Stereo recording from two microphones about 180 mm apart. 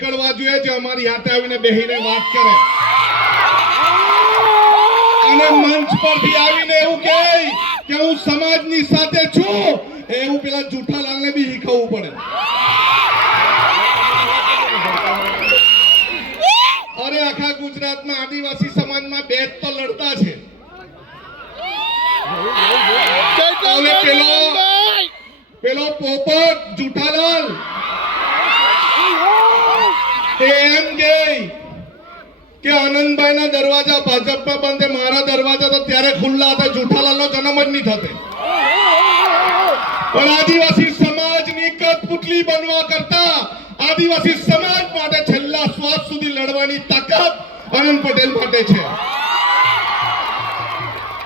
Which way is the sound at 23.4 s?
30° right (ahead or behind).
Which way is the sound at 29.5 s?
30° right (ahead or behind).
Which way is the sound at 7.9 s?
35° right (ahead or behind).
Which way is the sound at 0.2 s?
35° right (ahead or behind).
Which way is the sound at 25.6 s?
40° right (ahead or behind).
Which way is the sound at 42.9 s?
40° right (ahead or behind).